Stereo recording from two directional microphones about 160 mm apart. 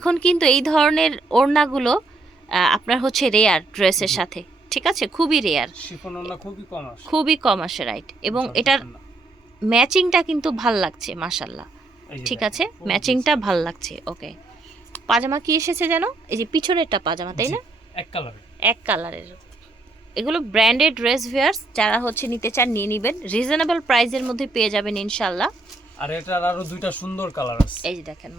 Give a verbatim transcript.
এখন কিন্তু এই ধরনের ওড়নাগুলো আপনার হচ্ছে রেয়ার ড্রেসের সাথে, ঠিক আছে, খুবই রেয়ার, শিফন ওড়না খুবই কম আসে, খুবই কম আসে, রাইট। এবং এটার ম্যাচিংটা কিন্তু ভাল লাগছে মাশাআল্লাহ, ঠিক আছে, ম্যাচিংটা ভাল লাগছে। ওকে, পাজামা কি এসেছে যেন, এই যে পিছনেরটা পাজামা, তাই না, এক কালারের, এক কালারের। এগুলো ব্র্যান্ডেড ড্রেস ভিয়ার্স, যারা হচ্ছে নিতে চান নিয়ে নেবেন, রিজনেবল প্রাইসের মধ্যে পেয়ে যাবেন ইনশাআল্লাহ। আর এটার আরো দুইটা সুন্দর কালার আছে, এই যে দেখেন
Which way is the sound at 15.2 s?
20° right (ahead or behind).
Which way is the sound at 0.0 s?
5° left (ahead or behind).